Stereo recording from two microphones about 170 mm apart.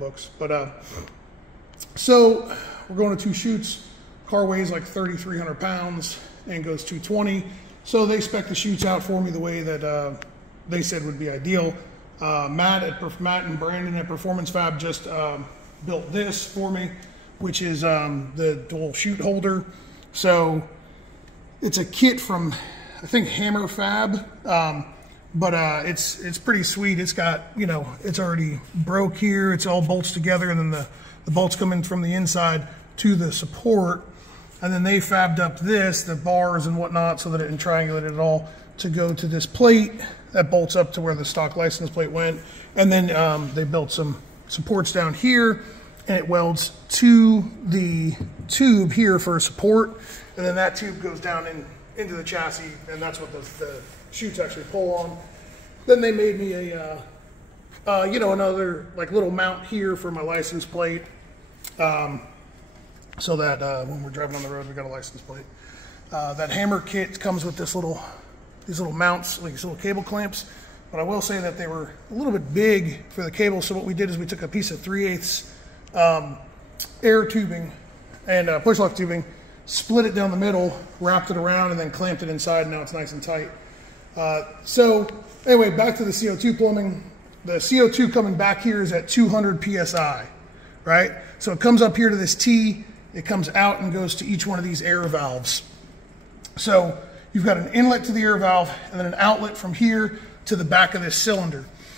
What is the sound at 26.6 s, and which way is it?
A man's voice, 15° right (ahead or behind).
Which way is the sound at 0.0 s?
55° right (ahead or behind).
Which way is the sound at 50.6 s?
15° right (ahead or behind).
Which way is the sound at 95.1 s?
25° right (ahead or behind).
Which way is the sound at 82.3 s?
50° right (ahead or behind).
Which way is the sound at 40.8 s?
25° right (ahead or behind).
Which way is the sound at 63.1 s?
30° right (ahead or behind).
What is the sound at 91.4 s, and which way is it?
Speech, 20° right (ahead or behind).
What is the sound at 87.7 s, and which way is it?
Speech, 40° right (ahead or behind).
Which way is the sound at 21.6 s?
35° right (ahead or behind).